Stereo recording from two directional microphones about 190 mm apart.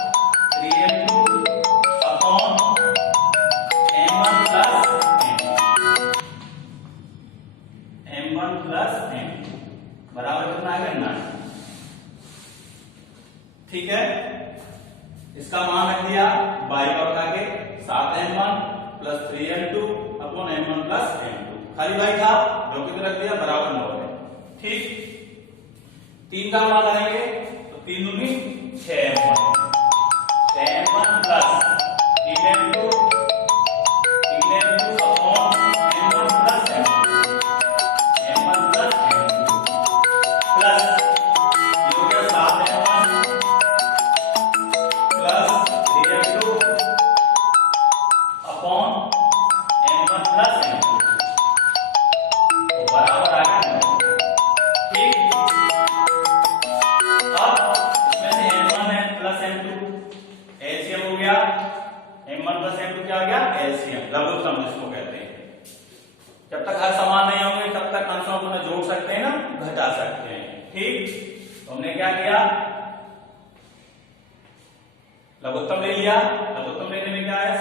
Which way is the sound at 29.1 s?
50° left (ahead or behind).